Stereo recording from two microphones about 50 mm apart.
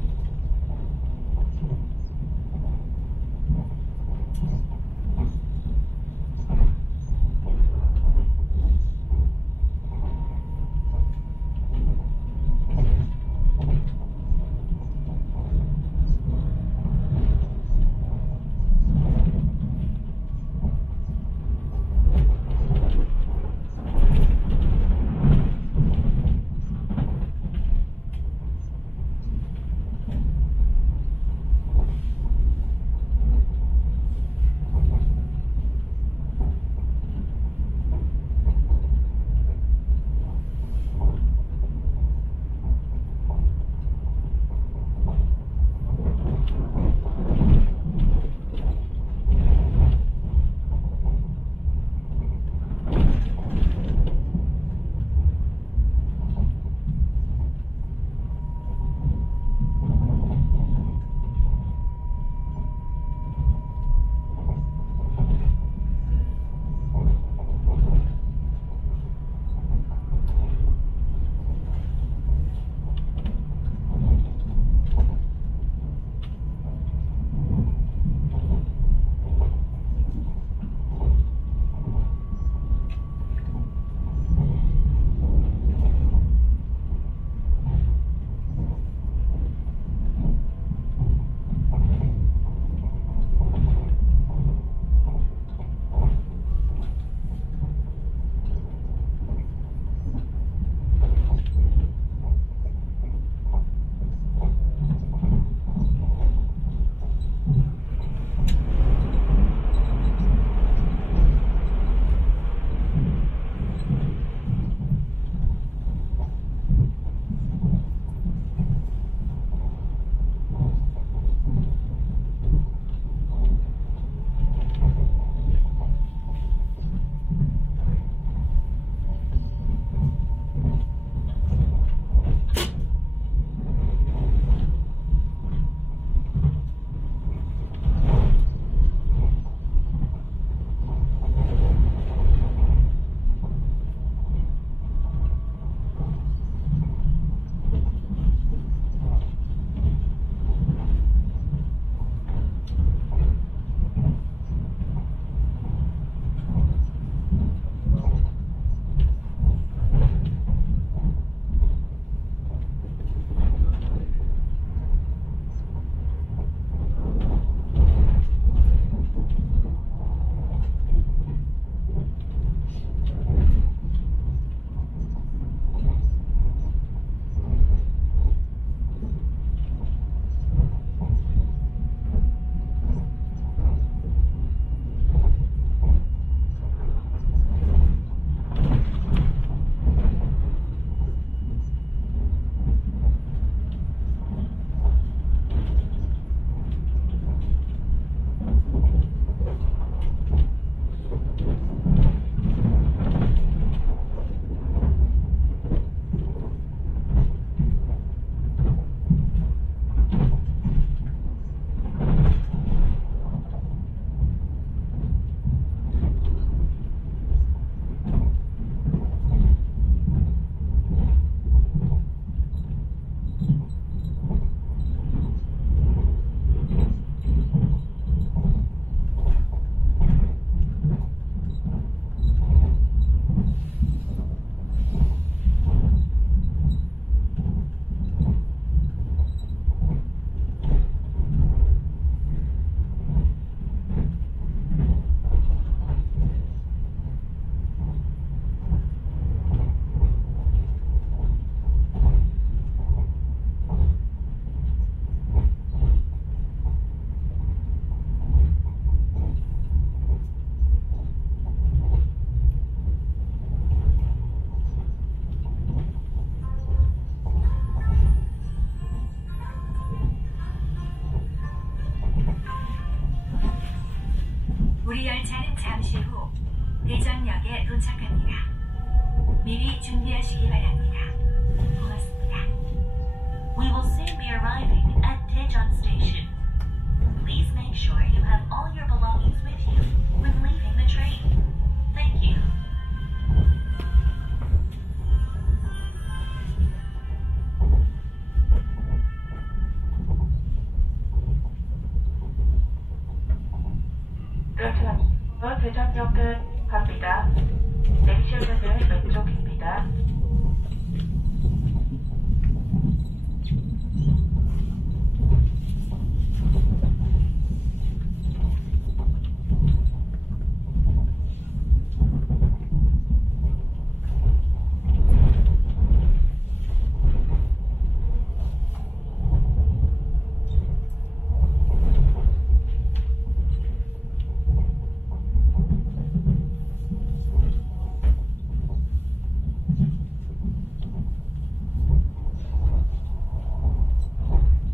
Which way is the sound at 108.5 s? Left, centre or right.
Left.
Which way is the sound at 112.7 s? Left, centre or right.
Left.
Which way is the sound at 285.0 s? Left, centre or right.
Left.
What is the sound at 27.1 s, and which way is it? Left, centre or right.
Vehicle, left.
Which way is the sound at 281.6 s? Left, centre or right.
Left.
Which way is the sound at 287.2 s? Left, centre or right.
Left.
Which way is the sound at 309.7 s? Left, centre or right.
Left.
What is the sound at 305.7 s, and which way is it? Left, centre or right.
Speech, left.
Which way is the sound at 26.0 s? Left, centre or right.
Left.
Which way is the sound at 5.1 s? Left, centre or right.
Left.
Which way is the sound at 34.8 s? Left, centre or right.
Left.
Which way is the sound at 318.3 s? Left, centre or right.
Left.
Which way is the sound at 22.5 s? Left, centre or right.
Right.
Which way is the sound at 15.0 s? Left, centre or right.
Left.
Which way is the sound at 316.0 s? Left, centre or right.
Left.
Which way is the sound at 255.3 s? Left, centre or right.
Left.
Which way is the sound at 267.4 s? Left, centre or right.
Left.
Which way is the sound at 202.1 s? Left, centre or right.
Left.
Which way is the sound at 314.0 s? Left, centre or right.
Left.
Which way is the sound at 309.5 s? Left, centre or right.
Left.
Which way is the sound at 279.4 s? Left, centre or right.
Left.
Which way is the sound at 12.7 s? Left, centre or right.
Left.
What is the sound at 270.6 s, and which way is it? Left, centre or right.
Music, left.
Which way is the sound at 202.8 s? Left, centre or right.
Left.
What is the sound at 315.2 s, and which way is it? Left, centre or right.
Vehicle, left.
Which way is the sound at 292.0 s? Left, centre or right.
Left.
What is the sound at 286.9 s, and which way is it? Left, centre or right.
Music, centre.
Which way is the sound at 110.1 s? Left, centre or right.
Left.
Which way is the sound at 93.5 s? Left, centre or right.
Left.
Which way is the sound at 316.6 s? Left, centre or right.
Left.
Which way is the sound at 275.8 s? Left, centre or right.
Left.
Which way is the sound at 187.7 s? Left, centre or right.
Left.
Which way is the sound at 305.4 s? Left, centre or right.
Left.